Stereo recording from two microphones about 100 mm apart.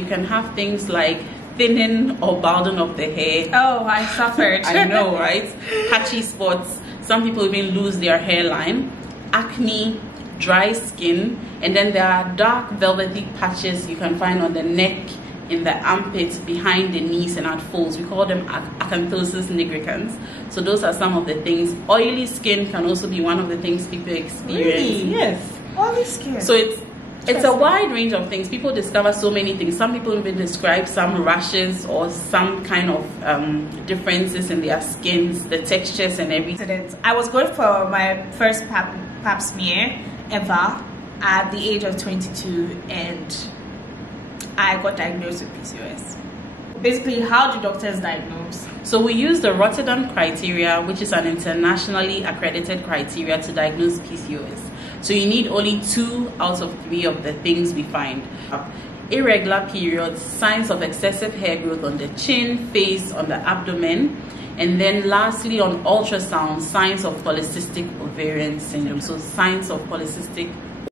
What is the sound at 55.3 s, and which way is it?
A woman's voice, 15° right (ahead or behind).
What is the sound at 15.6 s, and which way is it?
A woman's voice, 10° right (ahead or behind).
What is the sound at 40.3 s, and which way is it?
A woman's voice, centre (ahead or behind).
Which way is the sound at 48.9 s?
15° right (ahead or behind).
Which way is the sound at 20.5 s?
15° right (ahead or behind).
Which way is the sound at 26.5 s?
10° right (ahead or behind).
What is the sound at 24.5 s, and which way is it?
A woman's voice, 10° right (ahead or behind).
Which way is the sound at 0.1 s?
10° right (ahead or behind).